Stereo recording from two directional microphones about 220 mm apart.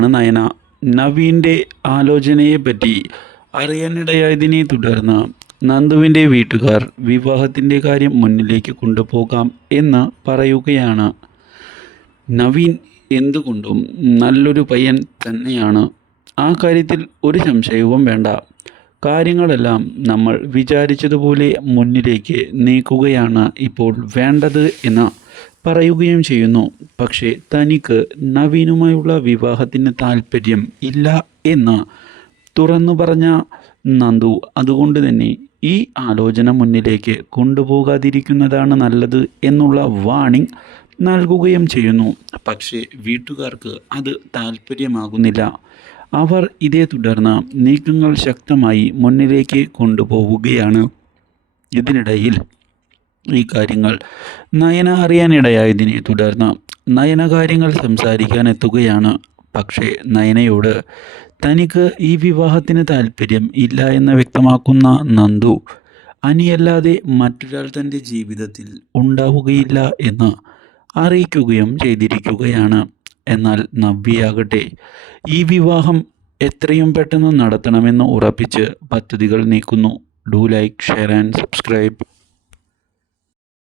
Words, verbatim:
നയന നവീൻ്റെ ആലോചനയെപ്പറ്റി അറിയാനിടയായതിനെ തുടർന്ന് നന്ദുവിൻ്റെ വീട്ടുകാർ വിവാഹത്തിൻ്റെ കാര്യം മുന്നിലേക്ക് കൊണ്ടുപോകാം എന്ന് പറയുകയാണ്. നവീൻ എന്തുകൊണ്ടും നല്ലൊരു പയ്യൻ തന്നെയാണ്, ആ കാര്യത്തിൽ ഒരു സംശയവും വേണ്ട. കാര്യങ്ങളെല്ലാം നമ്മൾ വിചാരിച്ചതുപോലെ മുന്നിലേക്ക് നീക്കുകയാണ് ഇപ്പോൾ വേണ്ടത് എന്ന് പറയുകയും ചെയ്യുന്നു. പക്ഷേ തനിക്ക് നവീനുമായുള്ള വിവാഹത്തിന് താല്പര്യം ഇല്ല എന്ന് തുറന്നു പറഞ്ഞ നന്ദു അതുകൊണ്ട് തന്നെ ഈ ആലോചന മുന്നിലേക്ക് കൊണ്ടുപോകാതിരിക്കുന്നതാണ് നല്ലത് എന്നുള്ള വാണിംഗ് നൽകുകയും ചെയ്യുന്നു. പക്ഷേ വീട്ടുകാർക്ക് അത് താല്പര്യമാകുന്നില്ല. അവർ ഇതേ തുടർന്ന് നീക്കങ്ങൾ ശക്തമായി മുന്നിലേക്ക് കൊണ്ടുപോവുകയാണ്. ഇതിനിടയിൽ ഈ കാര്യങ്ങൾ നയന അറിയാനിടയായതിനെ തുടർന്ന് നയന കാര്യങ്ങൾ സംസാരിക്കാൻ എത്തുകയാണ്. പക്ഷേ നയനയോട് തനിക്ക് ഈ വിവാഹത്തിന് താല്പര്യം ഇല്ല എന്ന് വ്യക്തമാക്കുന്ന നന്ദു അനിയല്ലാതെ മറ്റൊരാൾ തൻ്റെ ജീവിതത്തിൽ ഉണ്ടാവുകയില്ല എന്ന് അറിയിക്കുകയും ചെയ്തിരിക്കുകയാണ്. എന്നാൽ നവ്യയാകട്ടെ ഈ വിവാഹം എത്രയും പെട്ടെന്ന് നടത്തണമെന്ന് ഉറപ്പിച്ച് പദ്ധതികൾ നീക്കുന്നു. Do like, share and subscribe.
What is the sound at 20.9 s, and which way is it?
Speech, 35° right (ahead or behind).